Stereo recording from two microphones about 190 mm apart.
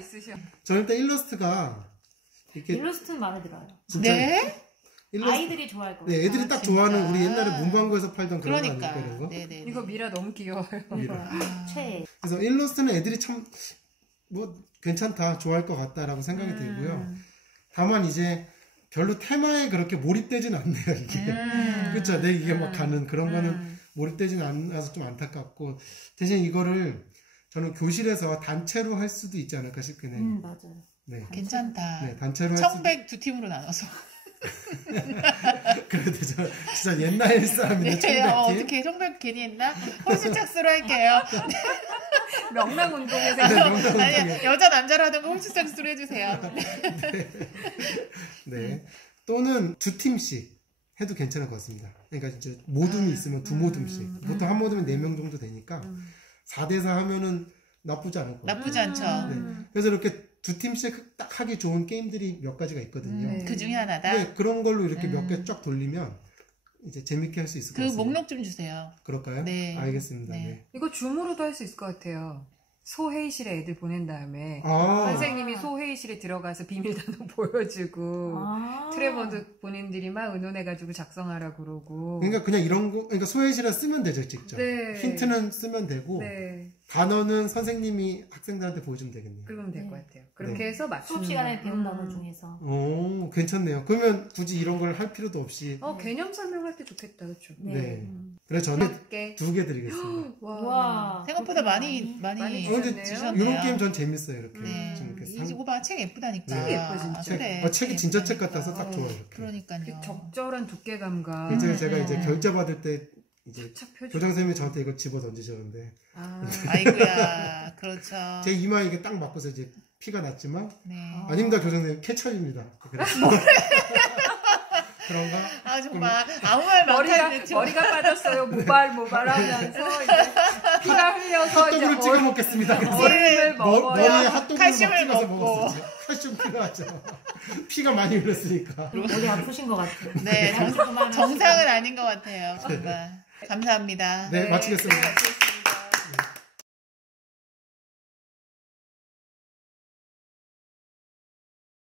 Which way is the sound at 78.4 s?
35° left (ahead or behind).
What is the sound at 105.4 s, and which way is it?
A woman's voice, 40° right (ahead or behind).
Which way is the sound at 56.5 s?
60° left (ahead or behind).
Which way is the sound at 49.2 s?
65° left (ahead or behind).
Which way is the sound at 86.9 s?
65° left (ahead or behind).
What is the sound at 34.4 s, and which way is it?
Speech, 65° left (ahead or behind).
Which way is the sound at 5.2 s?
35° left (ahead or behind).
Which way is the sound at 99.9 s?
5° right (ahead or behind).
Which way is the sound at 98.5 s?
65° left (ahead or behind).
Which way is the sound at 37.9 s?
40° right (ahead or behind).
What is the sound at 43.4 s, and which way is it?
A woman's voice, 45° right (ahead or behind).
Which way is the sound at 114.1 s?
65° left (ahead or behind).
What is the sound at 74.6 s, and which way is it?
A man's voice, 60° left (ahead or behind).